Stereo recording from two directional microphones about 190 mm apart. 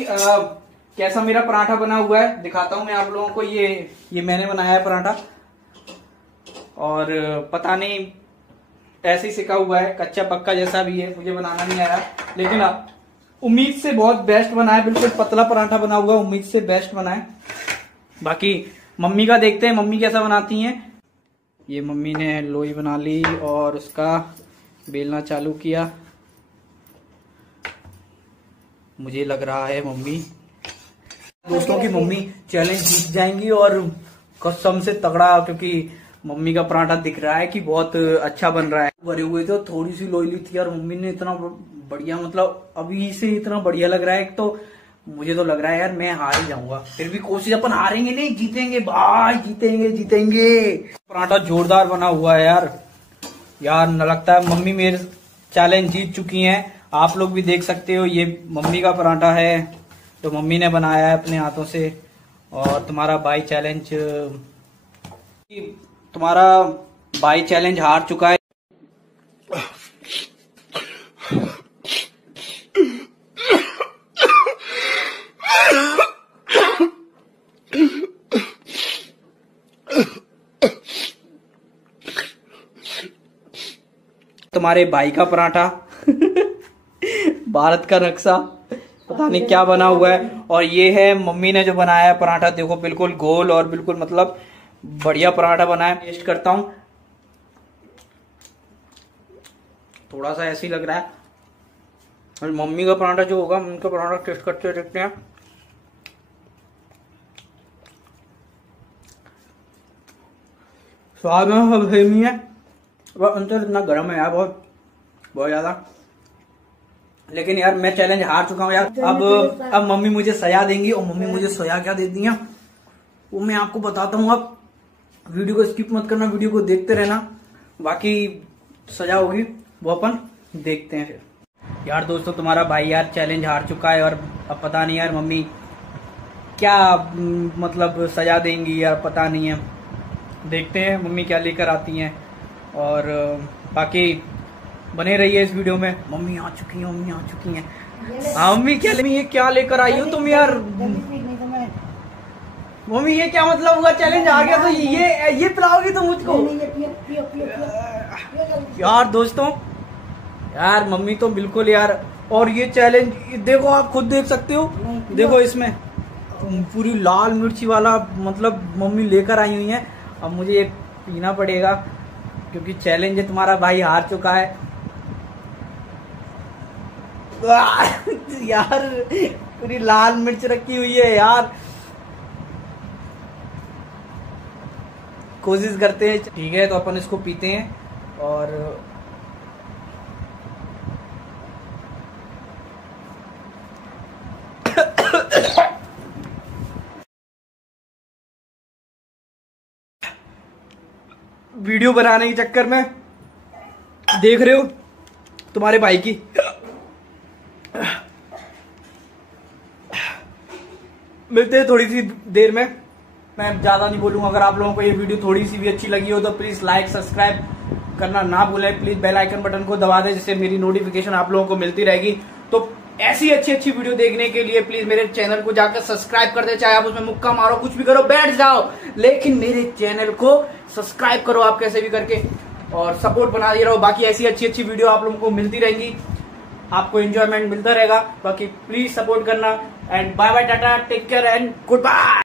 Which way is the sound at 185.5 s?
15° left (ahead or behind).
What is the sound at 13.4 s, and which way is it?
A woman's voice, 10° right (ahead or behind).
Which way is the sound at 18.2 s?
Centre (ahead or behind).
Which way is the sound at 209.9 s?
Centre (ahead or behind).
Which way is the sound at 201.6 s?
Centre (ahead or behind).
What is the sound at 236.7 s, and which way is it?
Speech, 10° left (ahead or behind).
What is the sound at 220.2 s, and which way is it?
Speech, 5° left (ahead or behind).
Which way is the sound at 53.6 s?
Centre (ahead or behind).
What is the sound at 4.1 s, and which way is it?
Speech, 15° left (ahead or behind).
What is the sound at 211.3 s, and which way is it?
A man's voice, 10° left (ahead or behind).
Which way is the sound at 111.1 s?
5° left (ahead or behind).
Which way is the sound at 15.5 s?
25° left (ahead or behind).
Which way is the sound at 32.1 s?
10° left (ahead or behind).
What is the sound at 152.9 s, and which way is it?
A man's voice, 10° left (ahead or behind).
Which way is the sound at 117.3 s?
10° left (ahead or behind).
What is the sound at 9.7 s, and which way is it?
Speech, centre (ahead or behind).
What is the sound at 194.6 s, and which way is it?
Cough, centre (ahead or behind).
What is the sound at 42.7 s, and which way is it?
Speech, 10° left (ahead or behind).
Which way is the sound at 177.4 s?
10° left (ahead or behind).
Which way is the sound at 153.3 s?
Centre (ahead or behind).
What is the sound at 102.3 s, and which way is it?
A man's voice, centre (ahead or behind).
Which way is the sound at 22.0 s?
Centre (ahead or behind).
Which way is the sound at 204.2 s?
Centre (ahead or behind).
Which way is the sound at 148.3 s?
5° left (ahead or behind).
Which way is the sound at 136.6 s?
10° left (ahead or behind).